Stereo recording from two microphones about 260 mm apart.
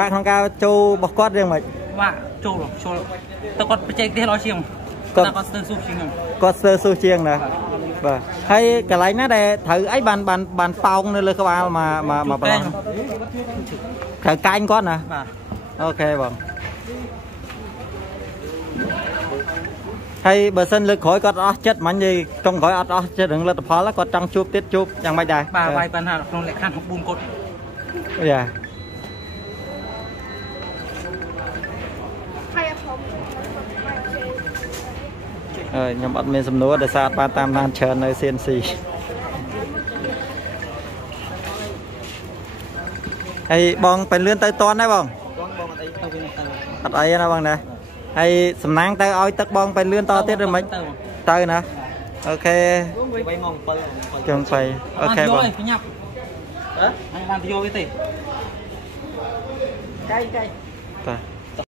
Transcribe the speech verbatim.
thằng cao châu bọc quát riêng mày và châu rồi châu tao còn chơi cái lo chiêng tao còn sơ su chiêng còn sơ su chiêng nè hay cái lấy nó đây thử ấy bàn bàn bàn phong nên là các bạn mà mà mà thử canh con nè ok vâng hay bờ sân lực khỏi có chất mạnh gì trong khỏi ọt chất đừng là tập phó là có trong chụp tiết chụp chẳng bay đài ba vài bàn hàng trong lại khăn học bùn cột dạ rồi nhầm bắt mình xâm núa để sát ba tam nan chờ nơi xê en xê hay bong phải lươn tới toán đấy bong ở đây nó bong nè hay sầm nang tay oi tắc bong phải lươn to tiết rồi mấy tay nè ok chừng phải ok bong cái cái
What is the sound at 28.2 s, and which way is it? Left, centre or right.
Speech, centre.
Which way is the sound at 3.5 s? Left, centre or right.
Centre.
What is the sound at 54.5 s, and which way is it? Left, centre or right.
Speech, centre.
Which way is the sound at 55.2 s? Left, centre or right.
Centre.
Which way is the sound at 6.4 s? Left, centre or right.
Centre.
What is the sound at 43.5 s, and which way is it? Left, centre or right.
Speech, centre.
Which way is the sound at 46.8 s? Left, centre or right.
Centre.